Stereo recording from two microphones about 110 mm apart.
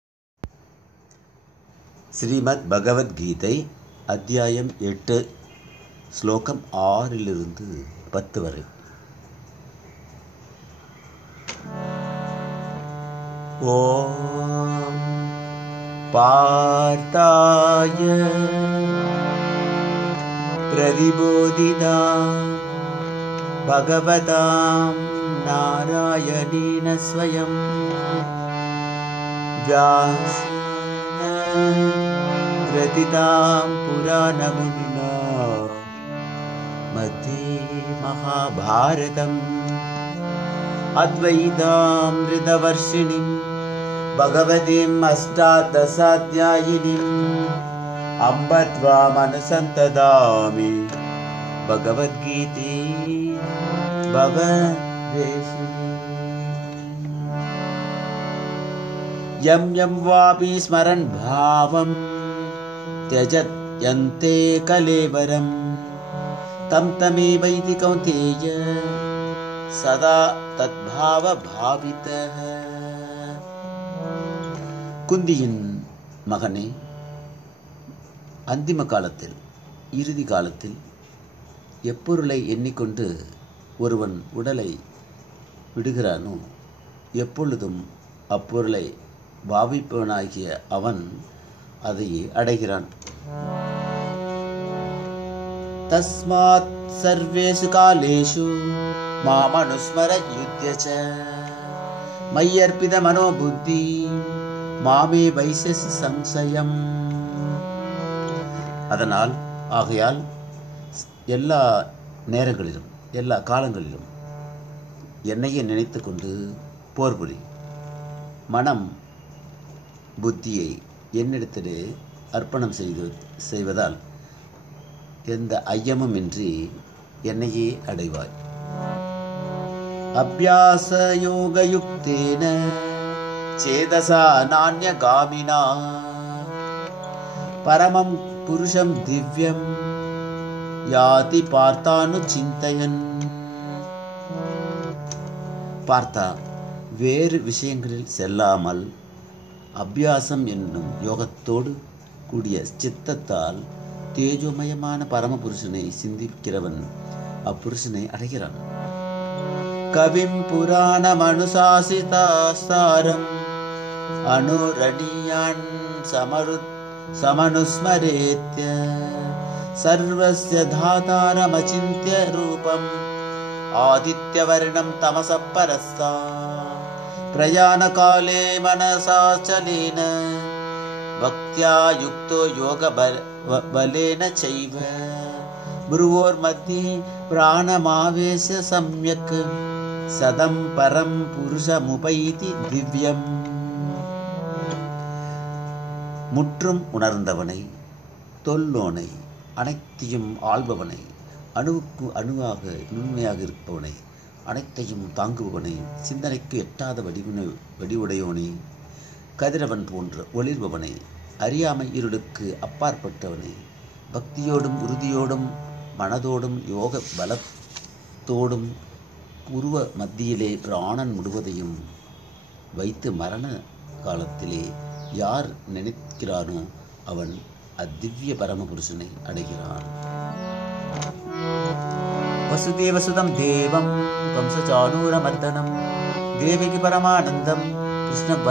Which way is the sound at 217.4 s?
55° right (ahead or behind).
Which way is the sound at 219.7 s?
45° right (ahead or behind).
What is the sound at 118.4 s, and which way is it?
Speech, 40° right (ahead or behind).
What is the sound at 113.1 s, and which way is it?
Speech, 30° right (ahead or behind).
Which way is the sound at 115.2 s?
30° right (ahead or behind).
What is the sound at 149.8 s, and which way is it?
Mantra, 45° right (ahead or behind).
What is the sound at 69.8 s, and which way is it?
Music, 40° right (ahead or behind).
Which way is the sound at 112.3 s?
35° right (ahead or behind).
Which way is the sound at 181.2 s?
40° right (ahead or behind).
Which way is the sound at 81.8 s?
40° right (ahead or behind).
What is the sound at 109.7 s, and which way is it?
Music, 45° right (ahead or behind).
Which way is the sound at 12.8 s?
35° right (ahead or behind).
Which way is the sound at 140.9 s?
40° right (ahead or behind).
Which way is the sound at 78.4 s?
35° right (ahead or behind).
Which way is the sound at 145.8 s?
35° right (ahead or behind).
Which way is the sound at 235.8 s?
5° right (ahead or behind).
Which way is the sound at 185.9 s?
45° right (ahead or behind).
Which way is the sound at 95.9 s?
45° right (ahead or behind).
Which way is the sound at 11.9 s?
45° right (ahead or behind).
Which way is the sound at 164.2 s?
45° right (ahead or behind).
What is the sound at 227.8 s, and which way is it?
A man's voice, 45° right (ahead or behind).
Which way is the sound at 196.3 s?
35° right (ahead or behind).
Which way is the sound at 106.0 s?
40° right (ahead or behind).